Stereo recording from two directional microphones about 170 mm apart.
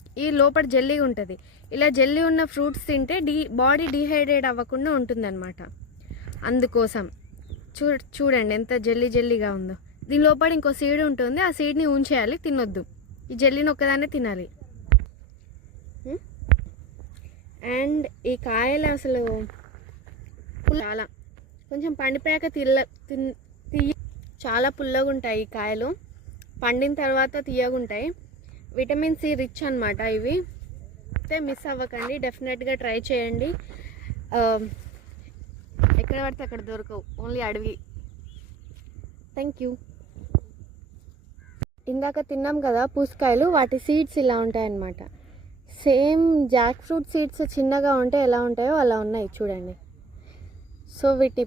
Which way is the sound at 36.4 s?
15° right (ahead or behind).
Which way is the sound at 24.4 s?
55° left (ahead or behind).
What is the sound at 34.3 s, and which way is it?
Speech, 55° left (ahead or behind).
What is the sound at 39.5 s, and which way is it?
Speech, 65° right (ahead or behind).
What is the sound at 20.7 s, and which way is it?
Speech, 65° left (ahead or behind).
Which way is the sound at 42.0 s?
10° right (ahead or behind).